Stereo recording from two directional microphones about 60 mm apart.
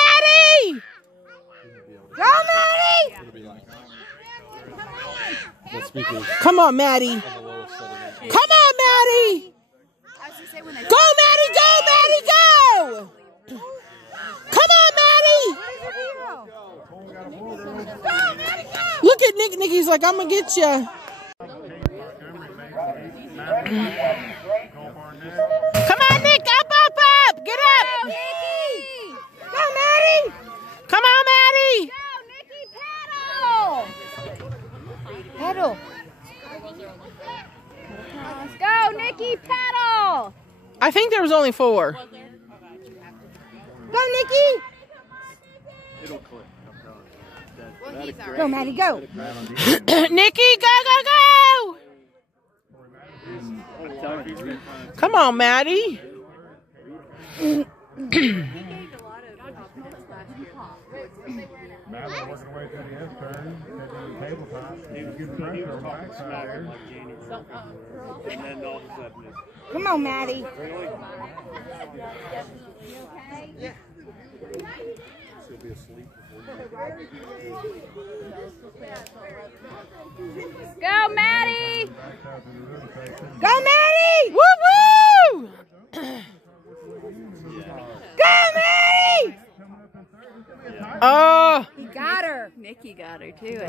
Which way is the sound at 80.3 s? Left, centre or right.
Centre.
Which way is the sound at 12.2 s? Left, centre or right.
Right.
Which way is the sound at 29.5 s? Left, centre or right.
Right.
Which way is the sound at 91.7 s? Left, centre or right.
Right.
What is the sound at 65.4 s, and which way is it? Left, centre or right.
Speech, right.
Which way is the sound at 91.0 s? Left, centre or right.
Centre.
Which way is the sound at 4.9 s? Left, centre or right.
Right.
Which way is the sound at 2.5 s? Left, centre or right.
Right.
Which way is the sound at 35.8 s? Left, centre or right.
Centre.